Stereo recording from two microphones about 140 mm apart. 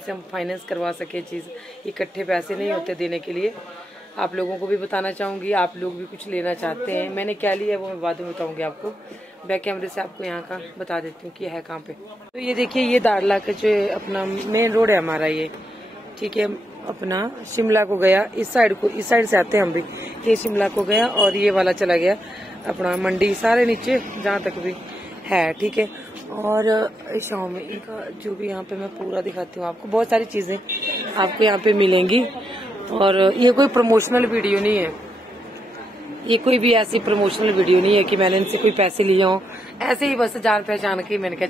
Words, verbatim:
से हम फाइनेंस करवा सके चीज़। इकट्ठे पैसे नहीं होते देने के लिए। आप लोगों को भी बताना चाहूँगी, आप लोग भी कुछ लेना चाहते हैं। मैंने क्या लिया है वो मैं बाद में बताऊँगी आपको। बैक कैमरे से आपको यहाँ का बता देती हूँ कि है कहाँ पे। तो ये देखिए, ये दारला का जो अपना मेन रोड है हमारा ये, ठीक है, अपना शिमला को गया। इस साइड को, इस साइड से आते हैं हम भी। ये शिमला को गया और ये वाला चला गया अपना मंडी, सारे नीचे जहाँ तक भी है, ठीक है। और शाओमी का जो भी यहाँ पे मैं पूरा दिखाती हूँ आपको। बहुत सारी चीजें आपको यहाँ पे मिलेंगी। और ये कोई प्रमोशनल वीडियो नहीं है, ये कोई भी ऐसी प्रमोशनल वीडियो नहीं है कि मैंने इनसे कोई पैसे लिए हों। ऐसे ही बस जान पहचान के मैंने कहा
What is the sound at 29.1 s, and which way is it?
Speech, 5° right (ahead or behind).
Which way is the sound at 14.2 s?
20° right (ahead or behind).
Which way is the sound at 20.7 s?
Centre (ahead or behind).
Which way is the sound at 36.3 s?
45° right (ahead or behind).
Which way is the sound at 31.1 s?
30° right (ahead or behind).